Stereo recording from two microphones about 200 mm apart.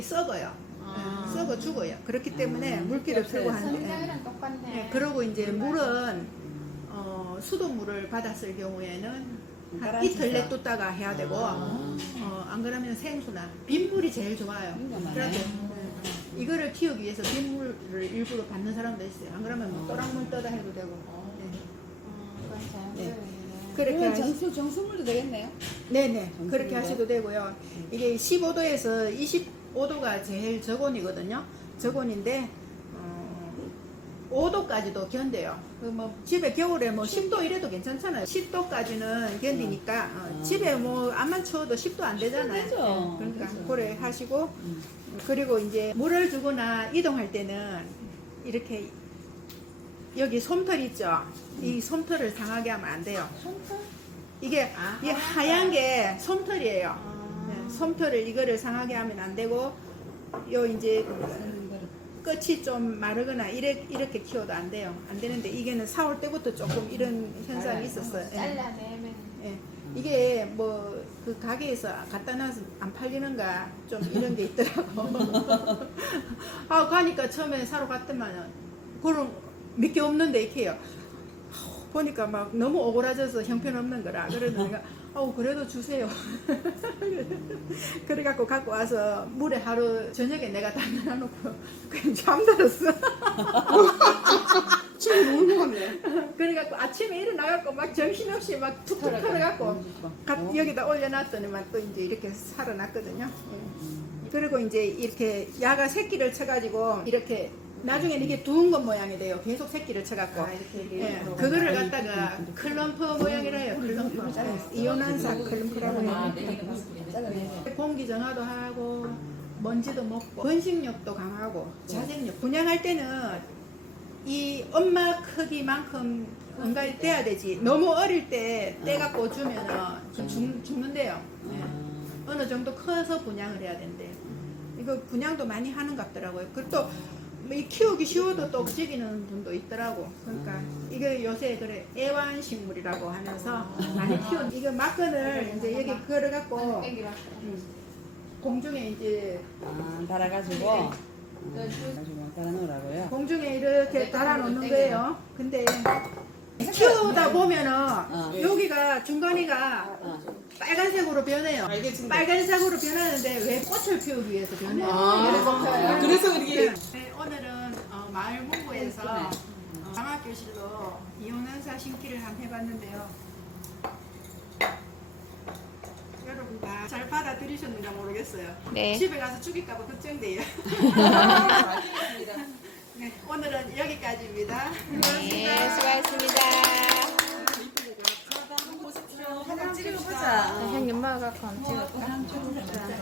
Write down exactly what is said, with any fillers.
썩어요. 아. 썩어 죽어요. 그렇기 때문에 아. 물기를 빼고 하는데. 성장이랑 똑같네. 네, 그러고 이제 물은 어, 수돗물을 받았을 경우에는 한 이틀 냅뒀다가 해야 되고 아. 어, 안 그러면 생수나 빗물이 제일 좋아요. 그래서 이거를 키우기 위해서 빗물을 일부러 받는 사람도 있어요. 안 그러면 뭐 또랑물 떠다 해도 되고. 네. 네. 그렇게 정수, 정수물도 되겠네요? 네네. 그렇게 하셔도 되고요. 이게 십오 도에서 이십오 도가 제일 저온이거든요. 저온인데 어, 오 도까지도 견뎌요. 그 뭐 집에 겨울에 뭐 십 도 이래도 괜찮잖아요. 십 도까지는 견디니까 어, 집에 뭐 암만 추워도 십 도 안 되잖아요. 되죠. 그러니까 되죠. 그래 하시고 음. 그리고 이제 물을 주거나 이동할 때는 이렇게 여기 솜털 있죠? 음. 이 솜털을 상하게 하면 안 돼요. 솜털? 이게 아, 이 하얀 게 솜털이에요. 아. 네, 솜털을 이거를 상하게 하면 안 되고 요 이제 끝이 좀 마르거나 이래, 이렇게 키워도 안 돼요. 안 되는데 이게는 사월 때부터 조금 이런 현상이 있었어요. 잘라내면. 예. 이게 뭐 그 가게에서 갖다 놔서 안 팔리는가 좀 이런 게 있더라고. 아 가니까 처음에 사러 갔더만은 그런 몇 개 없는데 이렇게 해요. 보니까 막 너무 오그라져서 형편없는 거라. 그래서 내가 아우 그래도 주세요. 그래갖고 갖고 와서 물에 하루 저녁에 내가 담가놓고 그냥 잠들었어. 지금 울고 갔네. 그래갖고 아침에 일어나갖고 막 정신없이 막 툭툭 털어갖고 여기다 올려놨더니만 또 이제 이렇게 살아났거든요. 그리고 이제 이렇게 야가 새끼를 쳐가지고 이렇게 나중에는 이게 둥근 모양이 돼요. 계속 새끼를 쳐갖고. 아, 이렇게 예, 그거를 갖다가 클럼프 모양이라 해요. 클럼프. 이온환사 클럼프라고 해요. 공기 정화도 하고, 먼지도 먹고, 번식력도 강하고, 자생력. 분양할 때는 이 엄마 크기만큼 응가이 떼야 되지. 너무 어릴 때 떼갖고 주면은 죽, 죽는데요. 예. 어느 정도 커서 분양을 해야 된대. 이거 분양도 많이 하는 것 같더라고요. 그리고 또 키우기 쉬워도 또 지기는 분도 있더라고. 그러니까 이거 요새 그래 애완식물이라고 하면서 많이 키운 이거 막건을 이제 여기 걸어갖고 음, 공중에 이제 아, 달아가지고 네. 달아놓으라고요. 공중에 이렇게 달아놓는 거예요. 근데 키우다 보면은 어. 여기가 중간이가 어. 빨간색으로 변해요. 알겠습니다. 빨간색으로 변하는데 왜 꽃을 피우기 위해서 변해요? 아, 그래서 그렇게. 네, 오늘은 어, 마을 본부에서 어, 장학교실로 이온환사 심기를 한번 해봤는데요. 여러분 다 잘 받아들이셨는가 모르겠어요. 네. 집에 가서 죽일까봐 걱정돼요. 네, 오늘은 여기까지입니다. 네, 수고하셨습니다. 하나 찍어보자. 형 엄마가 갖고 안 찍을까?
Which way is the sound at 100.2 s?
10° right (ahead or behind).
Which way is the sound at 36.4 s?
10° right (ahead or behind).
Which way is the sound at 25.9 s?
15° right (ahead or behind).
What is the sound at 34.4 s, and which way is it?
A woman's voice, 15° right (ahead or behind).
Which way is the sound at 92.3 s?
15° right (ahead or behind).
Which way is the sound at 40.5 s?
10° right (ahead or behind).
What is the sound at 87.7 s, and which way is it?
A woman's voice, 15° right (ahead or behind).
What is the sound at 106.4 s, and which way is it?
A woman's voice, 15° right (ahead or behind).